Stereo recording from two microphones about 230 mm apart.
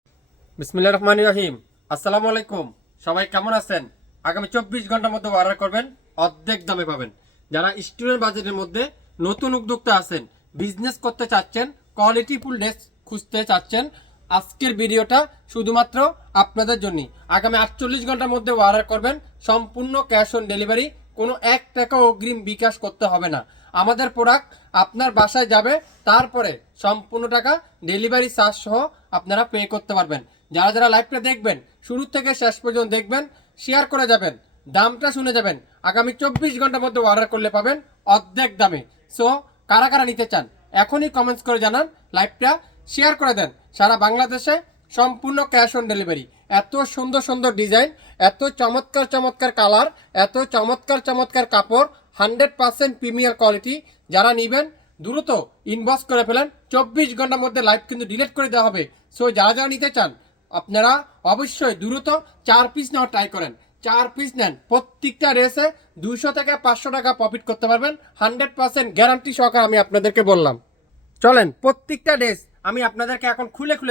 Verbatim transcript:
বিসমিল্লাহির রহমানির রহিম। আসসালামু আলাইকুম, সবাই কেমন আছেন? আগামী চব্বিশ ঘন্টার মধ্যে অর্ডার করবেন, অর্ধেক দামে পাবেন। যারা স্টুডেন্ট বাজেটের মধ্যে নতুন উদ্যোক্তা আছেন, বিজনেস করতে চাচ্ছেন, কোয়ালিটি ফুল ড্রেস খুঁজতে চাচ্ছেন, আজকের ভিডিওটা শুধুমাত্র আপনাদের জন্য। আগামী আটচল্লিশ ঘন্টার মধ্যে অর্ডার করবেন, সম্পূর্ণ ক্যাশ অন ডেলিভারি, কোনো এক টাকা অগ্রিম বিকাশ করতে হবে না। আমাদের প্রোডাক্ট আপনার বাসায় যাবে, তারপরে সম্পূর্ণ টাকা ডেলিভারি চার্জ সহ আপনারা পে করতে পারবেন। যারা যারা লাইভটা দেখবেন শুরু থেকে শেষ পর্যন্ত দেখবেন, শেয়ার করে যাবেন, দামটা শুনে যাবেন। আগামী চব্বিশ ঘন্টার মধ্যে অর্ডার করলে পাবেন অর্ধেক দামে। সো কারা কারা নিতে চান এখনই কমেন্টস করে জানান, লাইভটা শেয়ার করে দেন। সারা বাংলাদেশে সম্পূর্ণ ক্যাশ অন ডেলিভারি। এত সুন্দর সুন্দর ডিজাইন, এত চমৎকার চমৎকার কালার, এত চমৎকার চমৎকার কাপড়, হান্ড্রেড পার্সেন্ট প্রিমিয়ার কোয়ালিটি। যারা নেবেন দ্রুত ইনবক্স করে ফেলেন, চব্বিশ ঘন্টার মধ্যে লাইভ কিন্তু ডিলিট করে দেওয়া হবে। সো যারা যারা নিতে চান আপনারা অবশ্যই দ্রুত চার পিস নেওয়া ট্রাই করেন। চার পিস নেন, প্রত্যেকটা ড্রেসে দুইশো থেকে পাঁচশো টাকা প্রফিট করতে পারবেন, হান্ড্রেড পার্সেন্ট গ্যারান্টি সহকারে আমি আপনাদেরকে বললাম। চলেন প্রত্যেকটা ড্রেস আমি আপনাদেরকে এখন খুলে খুলে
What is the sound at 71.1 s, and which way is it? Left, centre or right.
Speech, centre.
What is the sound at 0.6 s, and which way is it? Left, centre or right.
A man's voice, centre.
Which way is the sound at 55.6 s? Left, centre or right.
Left.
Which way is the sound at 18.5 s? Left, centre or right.
Left.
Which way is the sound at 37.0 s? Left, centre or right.
Left.